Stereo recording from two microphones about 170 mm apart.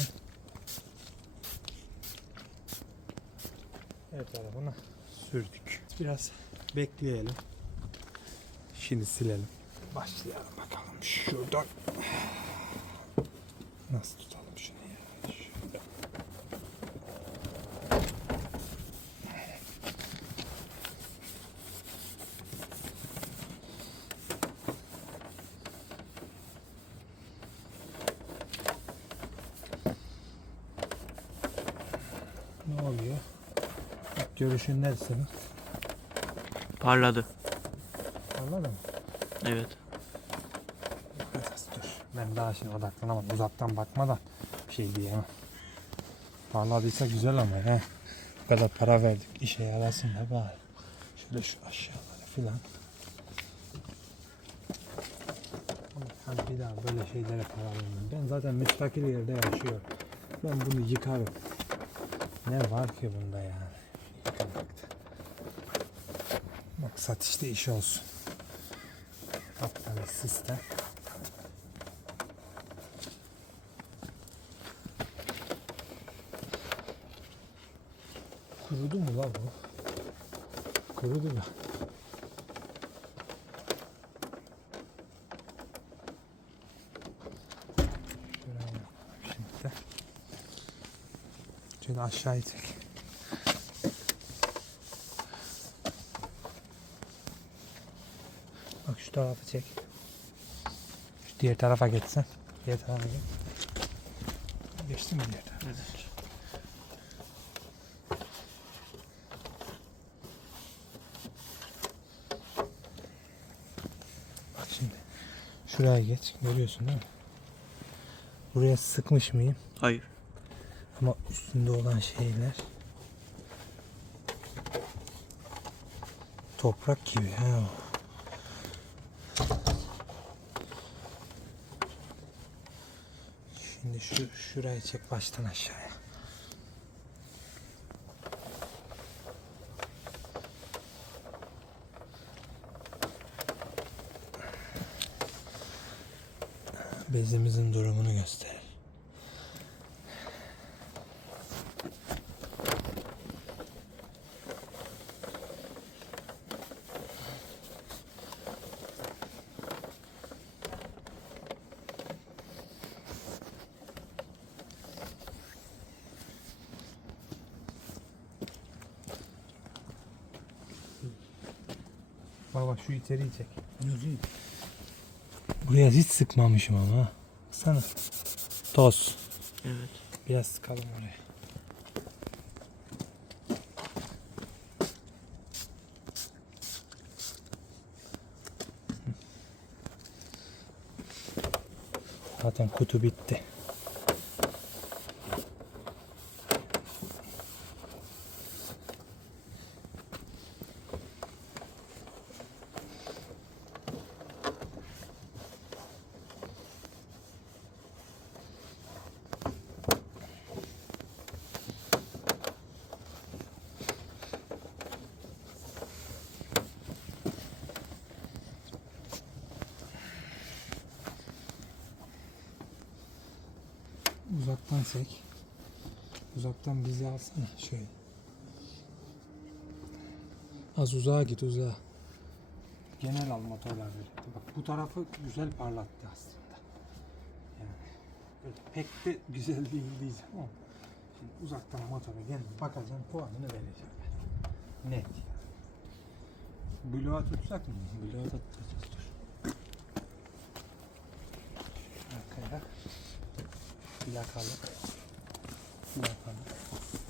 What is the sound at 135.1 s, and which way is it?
Speech, 5° left (ahead or behind).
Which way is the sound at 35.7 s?
5° right (ahead or behind).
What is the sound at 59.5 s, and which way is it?
Speech, 5° right (ahead or behind).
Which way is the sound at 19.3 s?
50° right (ahead or behind).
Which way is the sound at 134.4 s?
25° left (ahead or behind).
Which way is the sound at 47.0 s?
35° right (ahead or behind).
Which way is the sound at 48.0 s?
60° right (ahead or behind).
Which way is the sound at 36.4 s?
5° left (ahead or behind).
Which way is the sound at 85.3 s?
15° right (ahead or behind).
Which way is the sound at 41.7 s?
20° right (ahead or behind).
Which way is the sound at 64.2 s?
5° left (ahead or behind).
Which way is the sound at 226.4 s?
25° left (ahead or behind).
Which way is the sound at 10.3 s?
40° right (ahead or behind).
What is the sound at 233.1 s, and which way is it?
Speech, 25° left (ahead or behind).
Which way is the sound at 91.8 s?
25° right (ahead or behind).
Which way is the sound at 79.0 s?
5° left (ahead or behind).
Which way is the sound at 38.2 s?
10° right (ahead or behind).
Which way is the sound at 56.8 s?
5° left (ahead or behind).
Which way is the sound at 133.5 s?
20° left (ahead or behind).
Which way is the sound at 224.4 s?
10° left (ahead or behind).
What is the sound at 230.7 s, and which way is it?
Speech, 30° left (ahead or behind).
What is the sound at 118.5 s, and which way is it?
Speech, 20° left (ahead or behind).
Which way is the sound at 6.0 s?
50° right (ahead or behind).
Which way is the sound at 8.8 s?
Centre (ahead or behind).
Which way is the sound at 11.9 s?
50° right (ahead or behind).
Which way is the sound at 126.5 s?
20° left (ahead or behind).